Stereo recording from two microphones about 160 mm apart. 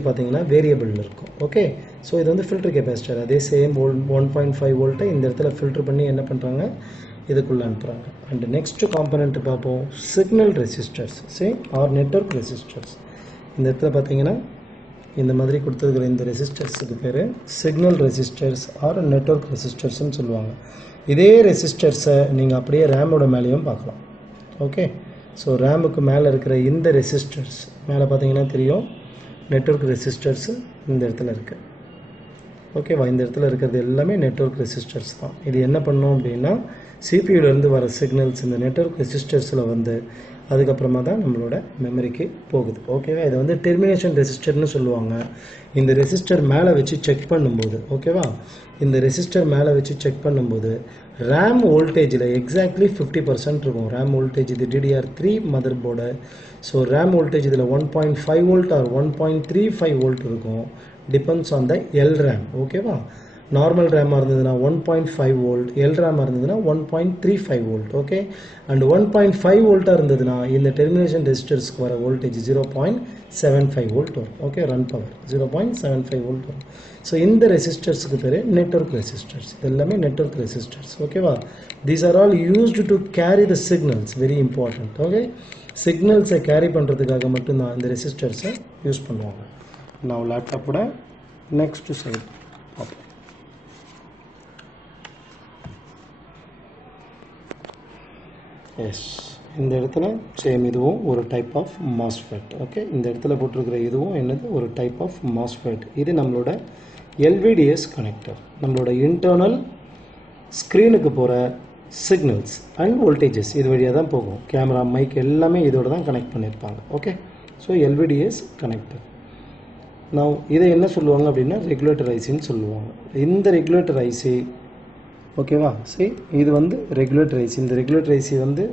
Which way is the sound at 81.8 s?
5° left (ahead or behind).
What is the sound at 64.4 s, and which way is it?
Speech, 10° left (ahead or behind).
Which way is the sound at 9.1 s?
10° left (ahead or behind).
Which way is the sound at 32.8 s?
10° left (ahead or behind).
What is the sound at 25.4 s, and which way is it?
Speech, 5° left (ahead or behind).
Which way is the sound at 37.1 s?
5° left (ahead or behind).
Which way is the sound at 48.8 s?
Centre (ahead or behind).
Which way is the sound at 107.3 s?
5° left (ahead or behind).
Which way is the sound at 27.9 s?
5° left (ahead or behind).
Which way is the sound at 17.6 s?
10° left (ahead or behind).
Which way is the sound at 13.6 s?
Centre (ahead or behind).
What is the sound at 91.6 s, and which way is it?
Speech, 20° left (ahead or behind).